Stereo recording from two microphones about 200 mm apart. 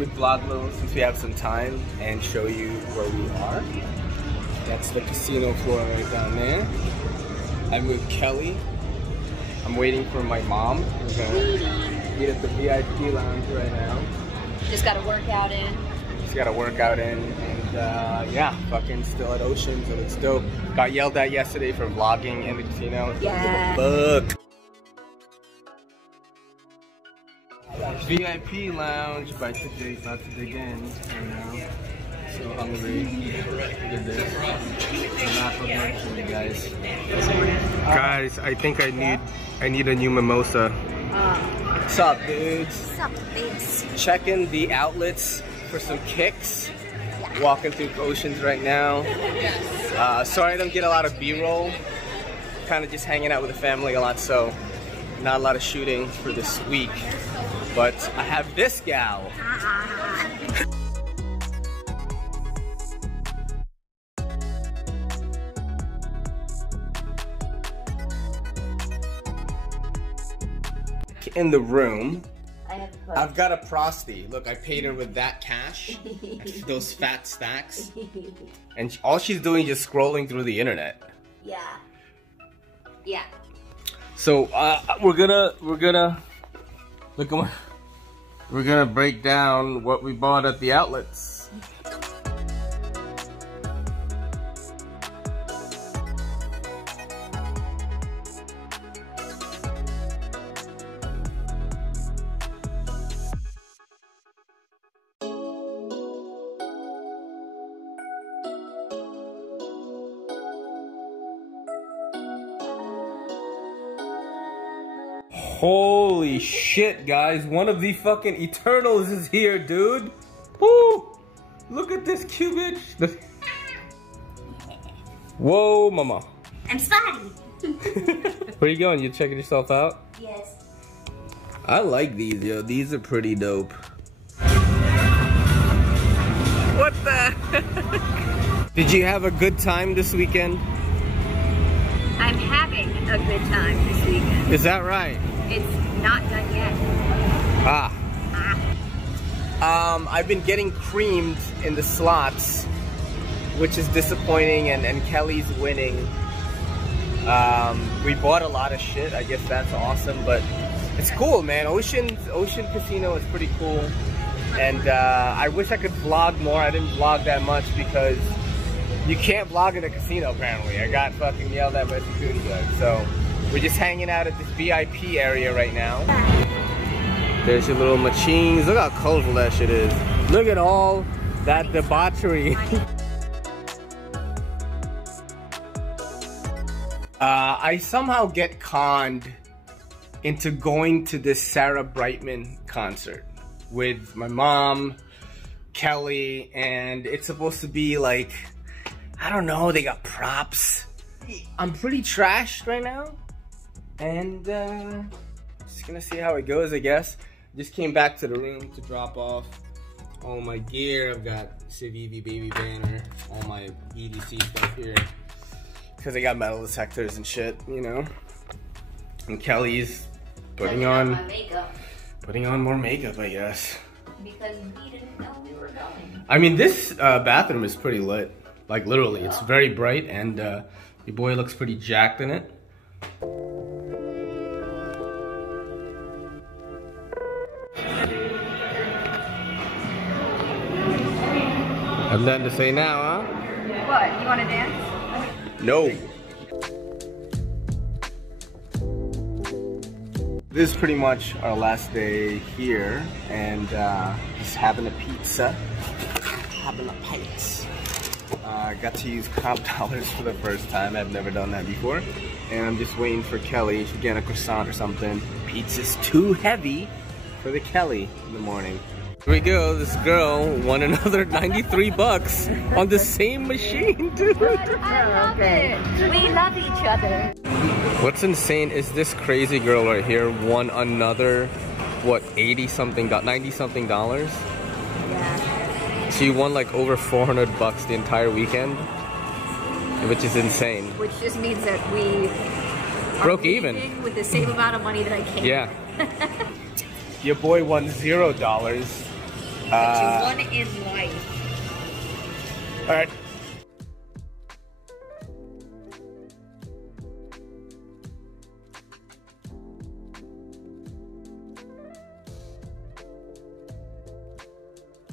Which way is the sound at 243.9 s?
5° left (ahead or behind).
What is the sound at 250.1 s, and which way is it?
Speech, centre (ahead or behind).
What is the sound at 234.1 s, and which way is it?
Music, centre (ahead or behind).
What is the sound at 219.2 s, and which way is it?
Speech, centre (ahead or behind).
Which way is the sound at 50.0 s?
5° left (ahead or behind).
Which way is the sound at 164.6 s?
5° left (ahead or behind).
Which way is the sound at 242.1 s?
20° left (ahead or behind).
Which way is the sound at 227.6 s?
20° left (ahead or behind).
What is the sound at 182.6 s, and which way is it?
Music, centre (ahead or behind).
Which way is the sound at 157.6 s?
10° left (ahead or behind).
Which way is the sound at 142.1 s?
Centre (ahead or behind).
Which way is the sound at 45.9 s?
10° left (ahead or behind).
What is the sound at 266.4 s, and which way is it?
Speech, 5° left (ahead or behind).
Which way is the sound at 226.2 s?
5° left (ahead or behind).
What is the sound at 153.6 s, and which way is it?
Speech, 5° left (ahead or behind).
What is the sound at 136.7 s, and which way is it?
Vehicle, centre (ahead or behind).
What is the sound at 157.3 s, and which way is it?
Speech, 5° left (ahead or behind).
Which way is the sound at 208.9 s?
30° right (ahead or behind).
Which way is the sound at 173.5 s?
Centre (ahead or behind).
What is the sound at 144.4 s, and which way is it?
Speech, 5° left (ahead or behind).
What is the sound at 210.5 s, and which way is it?
Speech, 35° right (ahead or behind).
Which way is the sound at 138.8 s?
Centre (ahead or behind).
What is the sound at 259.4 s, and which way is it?
Speech, 5° left (ahead or behind).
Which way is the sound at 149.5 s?
Centre (ahead or behind).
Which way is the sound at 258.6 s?
10° right (ahead or behind).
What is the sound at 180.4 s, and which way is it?
Speech, 15° right (ahead or behind).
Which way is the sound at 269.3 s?
Centre (ahead or behind).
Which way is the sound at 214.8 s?
30° right (ahead or behind).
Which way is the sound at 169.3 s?
5° left (ahead or behind).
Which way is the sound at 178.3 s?
Centre (ahead or behind).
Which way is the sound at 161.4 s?
Centre (ahead or behind).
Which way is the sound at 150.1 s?
Centre (ahead or behind).